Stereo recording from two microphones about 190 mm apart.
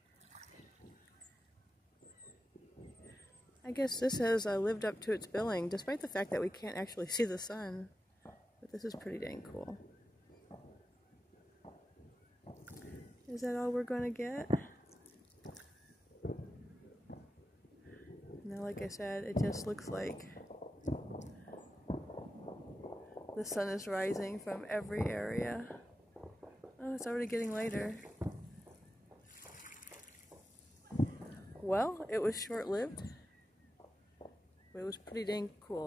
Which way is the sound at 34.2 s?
25° left (ahead or behind).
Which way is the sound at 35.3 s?
20° left (ahead or behind).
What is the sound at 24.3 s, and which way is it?
A woman's voice, 5° left (ahead or behind).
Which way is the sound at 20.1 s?
45° left (ahead or behind).